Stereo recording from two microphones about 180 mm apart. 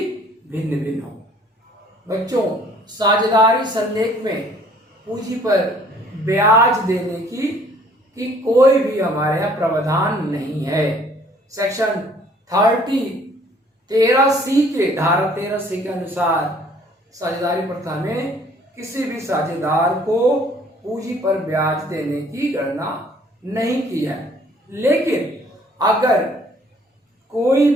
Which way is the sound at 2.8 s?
25° right (ahead or behind).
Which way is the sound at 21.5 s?
15° right (ahead or behind).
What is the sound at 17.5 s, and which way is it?
A woman's voice, 15° right (ahead or behind).